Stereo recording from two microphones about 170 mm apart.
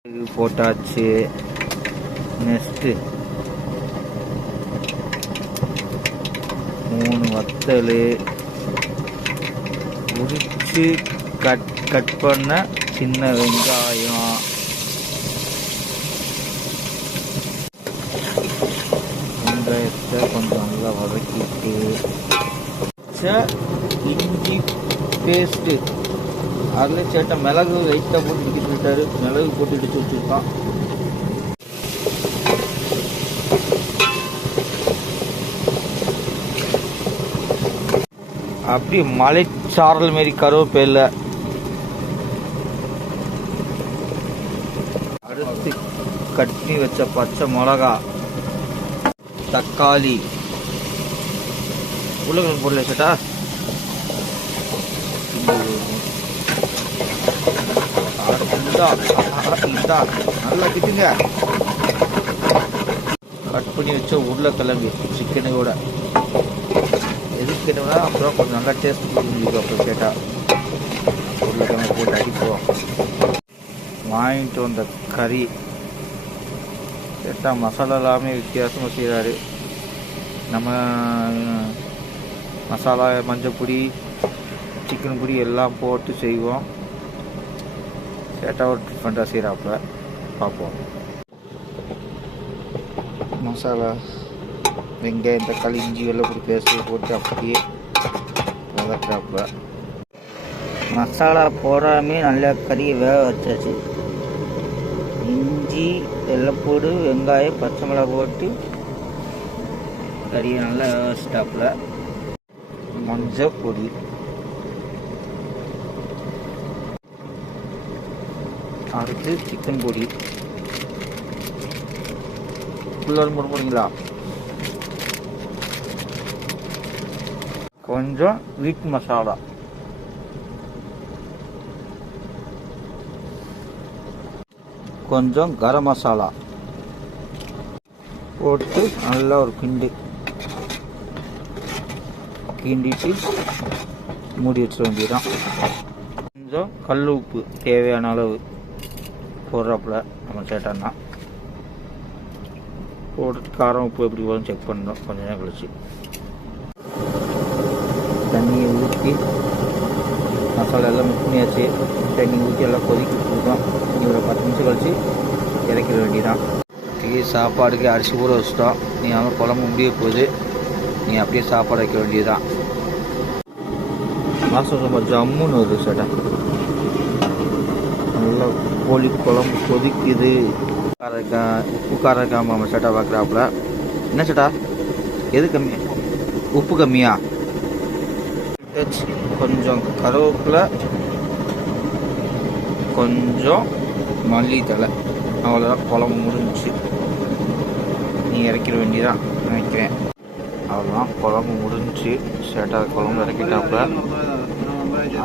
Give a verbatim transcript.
போட்டாச்சு. நெக்ஸ்ட்டு மூணு வத்தல் உரிச்சு கட் கட் பண்ண சின்ன வெங்காயம், வெங்காயத்தை கொஞ்சம் நல்லா வதக்கிட்டு இஞ்சி பேஸ்ட்டு அதில் சேட்டை மிளகு லைட்டாக போட்டு இடிச்சு விட்டாரு. மிளகு போட்டு இடிச்சு வச்சுருக்கான். அப்படி மலைச்சாரல் மாரி கருவேப்பிலை. அடுத்து கட்டி வச்ச பச்சை மிளகா, தக்காளி, உருளைக்கிழங்கு பொருள் சேட்டா. நல்லா கிட்டுங்க. கட் பண்ணி வச்ச உருளைக்கிழங்கு சிக்கனோட எதுக்கு கேட்டோம்னா அப்புறம் கொஞ்சம் நல்லா டேஸ்ட் கொடுக்கும். அப்புறம் கேட்டால் உருளைக்கிழங்கு போட்டு அடிப்போம். வாங்கிட்டு வந்த கறி கேட்டால் மசாலா எல்லாமே வித்தியாசமாக செய்கிறாரு. நம்ம மசாலா மஞ்சள் பொடி சிக்கன் பொடி எல்லாம் போட்டு செய்வோம். கேட்டால் ஒரு டிஃப்ரெண்ட்டாக செய்கிறாப்புல பார்ப்போம். மசாலா வெங்காயம் தக்காளி இஞ்சி வெள்ளை பொடி பேஸ்ட்டு போட்டு அப்படியே வதக்குறாப்புல. மசாலா போடாமே நல்லா கறியை வேக வச்சாச்சு. இஞ்சி வெள்ளைப்பூடு வெங்காயம் பச்சை மிளகாய் போட்டு கறியை நல்லா வேக வச்சிட்டாப்புல. மஞ்சள் பொடி, அடுத்து சிக்கன் பொடி. ஃபுல்லாக போட போறீங்களா? கொஞ்சம் வீட் மசாலா, கொஞ்சம் கரம் மசாலா போட்டு நல்லா ஒரு கிண்டு கிண்டிட்டு மூடி வச்சிட வேண்டியதான். கொஞ்சம் கல் உப்பு தேவையான அளவு போடுறாப்புல நம்ம சேட்டான்னா. போட்டு காரம் உப்பு எப்படி போதும் செக் பண்ணணும் கொஞ்சம் நேரம் கழிச்சு. தண்ணியை ஊற்றி மசாலா எல்லாம் மிக்ஸ் பண்ணியாச்சு. தண்ணி ஊற்றி எல்லாம் கொதிக்க கொடுத்தோம். இனி ஒரு பத்து நிமிஷம் கழிச்சு இறக்கிட வேண்டியதான். அப்படியே சாப்பாடுக்கு அரிசி ஊற வச்சிட்டோம். நீ அவன் குழம்பு முடிய போகுது. நீ அப்படியே சாப்பாடு வைக்க வேண்டியதுதான். மாதம் ரொம்ப ஜம்முன்னு வருது சேட்டா. நல்லா கோழி குழம்பு கொதிக்குது. காரக்கா உப்பு காரக்காம நம்ம சேட்டா பார்க்குறாப்புல. என்ன சேட்டா எது கம்மி? உப்பு கம்மியா? கொஞ்சம் கருவேப்பிலை, கொஞ்சம் மல்லித்தலை, அவ்வளோதான். குழம்பு முடிஞ்சிச்சு. நீ இறக்கிட வேண்டியதான் நினைக்கிறேன். அவ்வளோதான் குழம்பு முடிஞ்சிச்சு. சேட்டா குழம்பு இறக்கிட்டாப்புல.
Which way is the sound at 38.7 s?
15° right (ahead or behind).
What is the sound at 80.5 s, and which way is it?
Speech, 10° right (ahead or behind).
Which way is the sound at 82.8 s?
15° right (ahead or behind).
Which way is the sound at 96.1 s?
30° right (ahead or behind).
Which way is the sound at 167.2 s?
25° right (ahead or behind).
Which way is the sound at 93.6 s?
25° right (ahead or behind).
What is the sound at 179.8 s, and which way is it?
Speech, 15° right (ahead or behind).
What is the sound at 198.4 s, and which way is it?
Speech, 20° right (ahead or behind).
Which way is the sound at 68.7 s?
25° right (ahead or behind).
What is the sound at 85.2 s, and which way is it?
Speech, 15° right (ahead or behind).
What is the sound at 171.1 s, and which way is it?
Speech, 25° right (ahead or behind).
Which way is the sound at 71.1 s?
5° left (ahead or behind).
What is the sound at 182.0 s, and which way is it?
Speech, 5° right (ahead or behind).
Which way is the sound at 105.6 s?
10° right (ahead or behind).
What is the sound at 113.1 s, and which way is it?
Speech, 20° right (ahead or behind).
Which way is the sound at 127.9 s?
5° right (ahead or behind).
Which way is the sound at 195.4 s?
20° right (ahead or behind).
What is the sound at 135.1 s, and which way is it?
Speech, 30° right (ahead or behind).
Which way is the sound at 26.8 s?
20° right (ahead or behind).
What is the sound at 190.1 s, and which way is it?
Speech, 20° right (ahead or behind).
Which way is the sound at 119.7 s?
20° right (ahead or behind).